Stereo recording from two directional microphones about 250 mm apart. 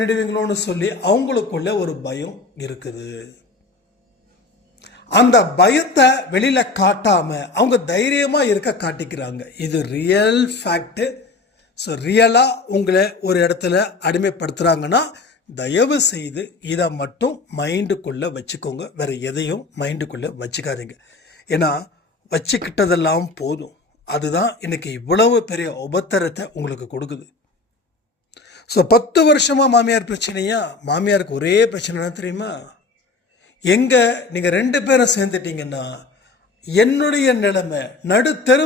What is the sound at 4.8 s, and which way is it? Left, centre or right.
Speech, left.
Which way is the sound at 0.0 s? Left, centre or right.
Left.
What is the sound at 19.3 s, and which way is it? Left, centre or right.
Speech, left.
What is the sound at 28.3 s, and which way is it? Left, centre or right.
Speech, left.